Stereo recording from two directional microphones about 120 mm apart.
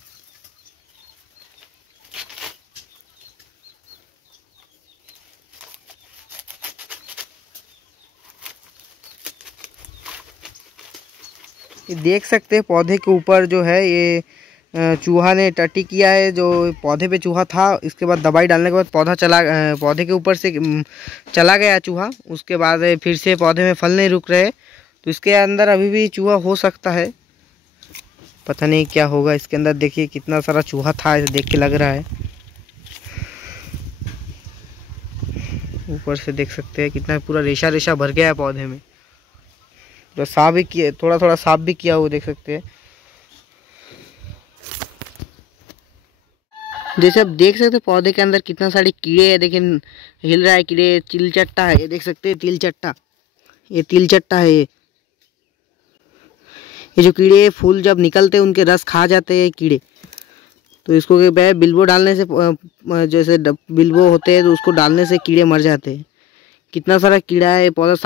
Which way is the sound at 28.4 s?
10° right (ahead or behind).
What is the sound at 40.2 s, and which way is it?
Speech, 25° right (ahead or behind).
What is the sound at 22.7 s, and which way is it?
Speech, 5° right (ahead or behind).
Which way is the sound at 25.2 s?
30° right (ahead or behind).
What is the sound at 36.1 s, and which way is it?
Speech, 5° right (ahead or behind).